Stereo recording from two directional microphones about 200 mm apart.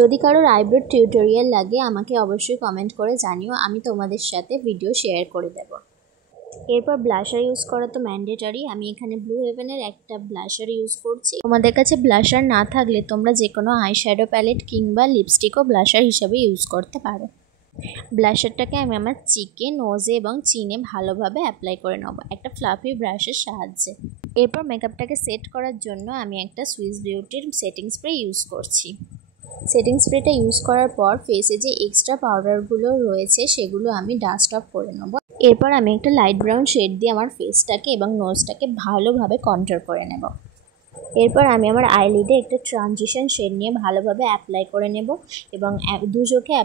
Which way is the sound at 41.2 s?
30° right (ahead or behind).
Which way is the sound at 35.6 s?
45° right (ahead or behind).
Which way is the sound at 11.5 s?
45° right (ahead or behind).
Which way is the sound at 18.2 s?
45° right (ahead or behind).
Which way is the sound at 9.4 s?
15° right (ahead or behind).